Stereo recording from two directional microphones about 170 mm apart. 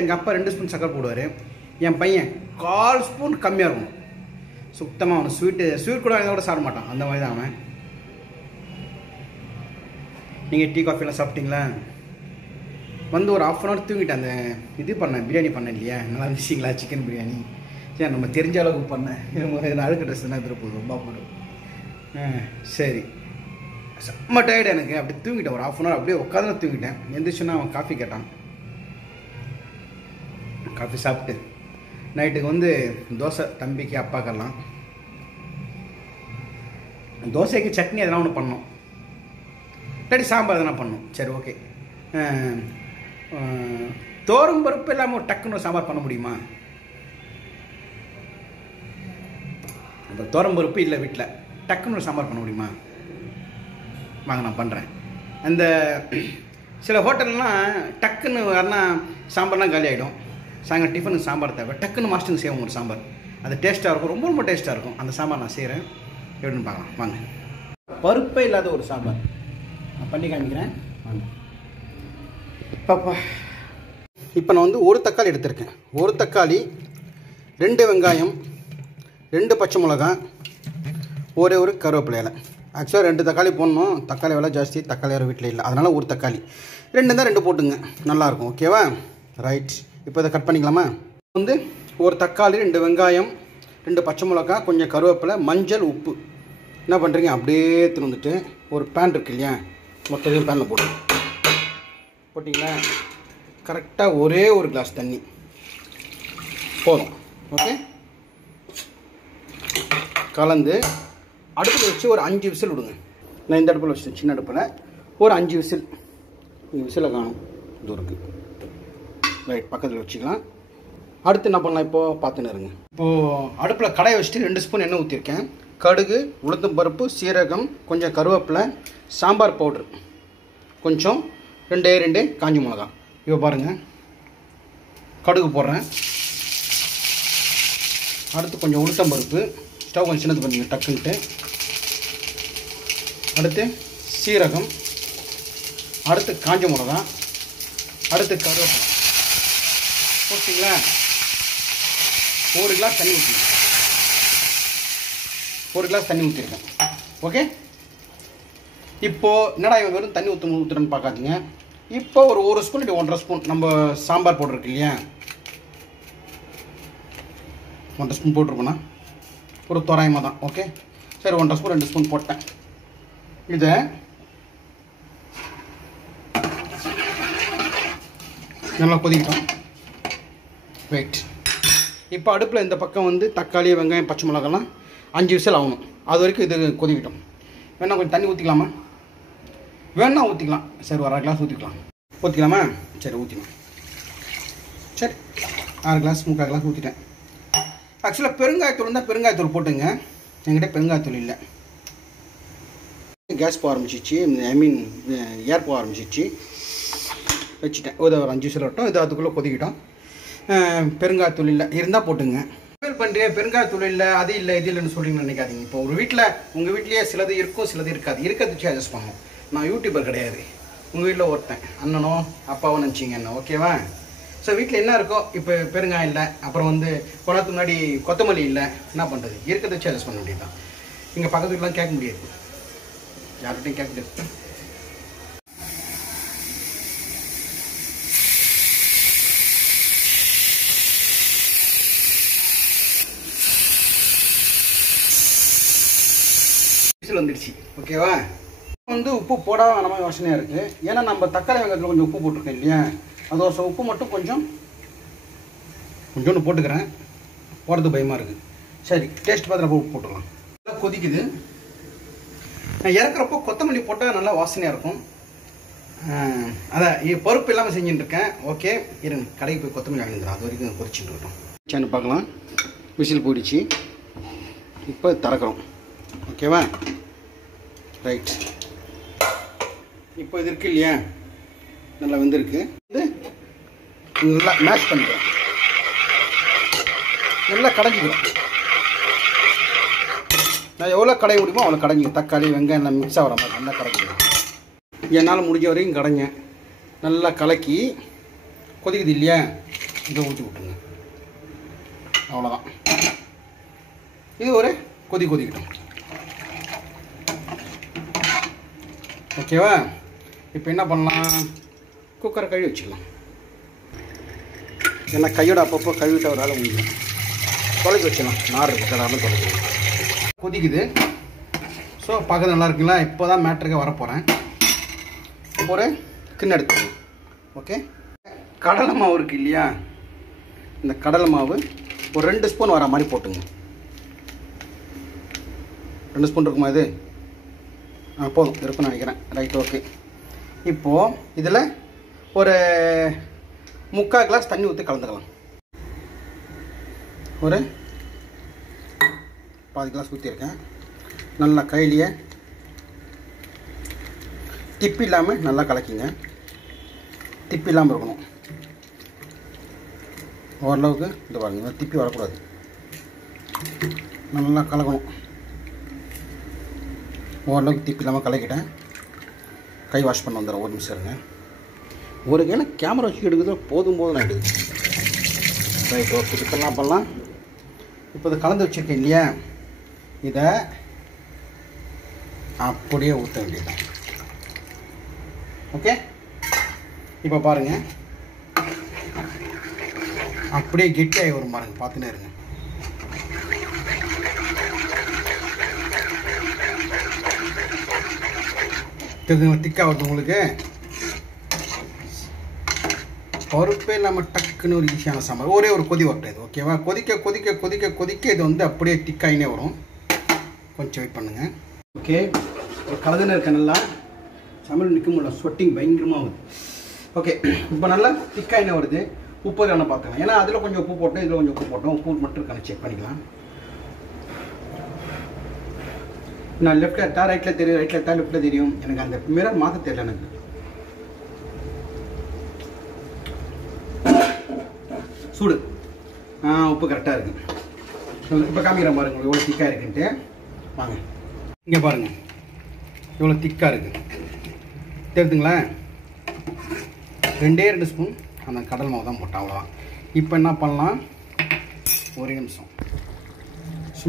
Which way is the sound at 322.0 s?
Centre (ahead or behind).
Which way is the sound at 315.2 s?
5° right (ahead or behind).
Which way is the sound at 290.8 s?
Centre (ahead or behind).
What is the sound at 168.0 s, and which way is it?
Speech, 5° left (ahead or behind).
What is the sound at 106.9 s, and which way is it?
Speech, 5° right (ahead or behind).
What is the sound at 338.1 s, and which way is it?
Speech, centre (ahead or behind).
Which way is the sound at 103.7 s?
Centre (ahead or behind).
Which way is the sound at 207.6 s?
5° left (ahead or behind).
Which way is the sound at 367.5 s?
Centre (ahead or behind).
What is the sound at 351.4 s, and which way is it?
Speech, 5° right (ahead or behind).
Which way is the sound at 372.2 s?
15° left (ahead or behind).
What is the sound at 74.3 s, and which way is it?
Speech, 5° left (ahead or behind).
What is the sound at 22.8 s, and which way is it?
A man's voice, 5° left (ahead or behind).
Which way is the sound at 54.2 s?
5° right (ahead or behind).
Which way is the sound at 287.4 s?
Centre (ahead or behind).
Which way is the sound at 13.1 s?
Centre (ahead or behind).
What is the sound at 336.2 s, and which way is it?
Speech, centre (ahead or behind).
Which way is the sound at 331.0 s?
10° left (ahead or behind).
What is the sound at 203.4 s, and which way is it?
Speech, 5° left (ahead or behind).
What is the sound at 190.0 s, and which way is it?
Speech, centre (ahead or behind).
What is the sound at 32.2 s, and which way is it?
A man's voice, centre (ahead or behind).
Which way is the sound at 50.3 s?
5° right (ahead or behind).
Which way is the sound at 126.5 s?
5° left (ahead or behind).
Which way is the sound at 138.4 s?
5° right (ahead or behind).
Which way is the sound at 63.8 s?
5° right (ahead or behind).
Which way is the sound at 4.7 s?
Centre (ahead or behind).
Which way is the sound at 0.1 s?
Centre (ahead or behind).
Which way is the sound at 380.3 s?
5° left (ahead or behind).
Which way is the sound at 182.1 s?
5° left (ahead or behind).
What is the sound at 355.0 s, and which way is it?
Speech, 5° right (ahead or behind).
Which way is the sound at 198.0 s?
Centre (ahead or behind).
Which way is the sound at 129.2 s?
Centre (ahead or behind).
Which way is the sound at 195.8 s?
Centre (ahead or behind).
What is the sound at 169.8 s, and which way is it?
A man's voice, centre (ahead or behind).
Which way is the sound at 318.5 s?
10° right (ahead or behind).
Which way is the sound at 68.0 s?
5° left (ahead or behind).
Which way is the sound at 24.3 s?
5° left (ahead or behind).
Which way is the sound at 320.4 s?
5° left (ahead or behind).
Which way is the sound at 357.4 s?
10° right (ahead or behind).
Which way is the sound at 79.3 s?
5° left (ahead or behind).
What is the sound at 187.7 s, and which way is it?
Speech, centre (ahead or behind).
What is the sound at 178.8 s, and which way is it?
Speech, centre (ahead or behind).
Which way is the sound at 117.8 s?
25° left (ahead or behind).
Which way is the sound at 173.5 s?
10° left (ahead or behind).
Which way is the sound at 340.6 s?
10° right (ahead or behind).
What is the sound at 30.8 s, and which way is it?
A man's voice, centre (ahead or behind).